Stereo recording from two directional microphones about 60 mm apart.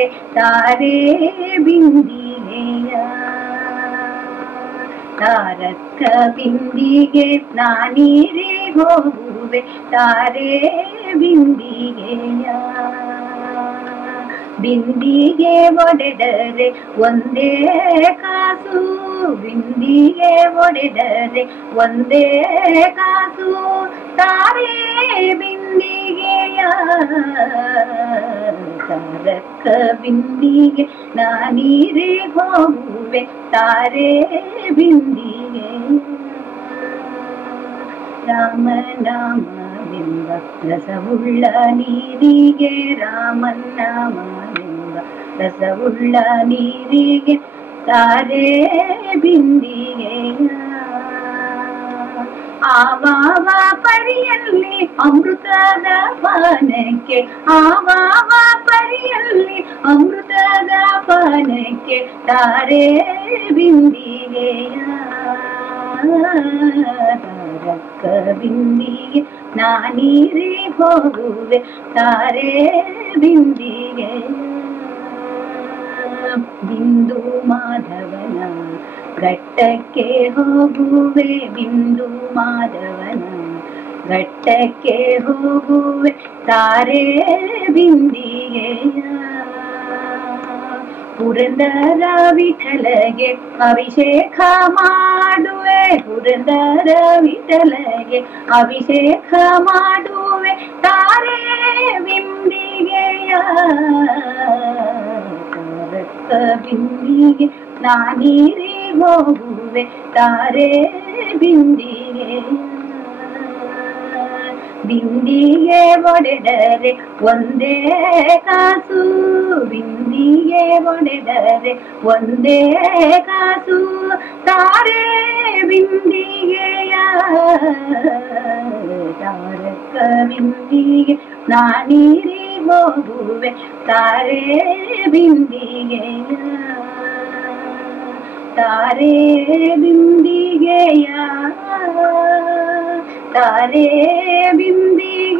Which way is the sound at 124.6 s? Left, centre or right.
Right.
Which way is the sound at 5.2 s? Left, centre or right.
Right.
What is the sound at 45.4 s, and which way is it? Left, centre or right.
Child singing, right.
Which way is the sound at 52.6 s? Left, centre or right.
Right.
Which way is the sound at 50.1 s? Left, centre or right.
Right.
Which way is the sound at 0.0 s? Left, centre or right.
Right.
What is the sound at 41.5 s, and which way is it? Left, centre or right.
Female singing, right.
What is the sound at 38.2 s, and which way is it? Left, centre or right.
Music, right.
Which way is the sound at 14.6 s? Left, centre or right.
Right.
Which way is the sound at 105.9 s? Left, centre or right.
Right.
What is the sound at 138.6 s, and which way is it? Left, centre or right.
Female singing, right.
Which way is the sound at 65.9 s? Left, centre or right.
Right.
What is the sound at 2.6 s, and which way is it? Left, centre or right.
Music, right.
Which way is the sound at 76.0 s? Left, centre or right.
Right.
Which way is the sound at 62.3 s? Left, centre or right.
Right.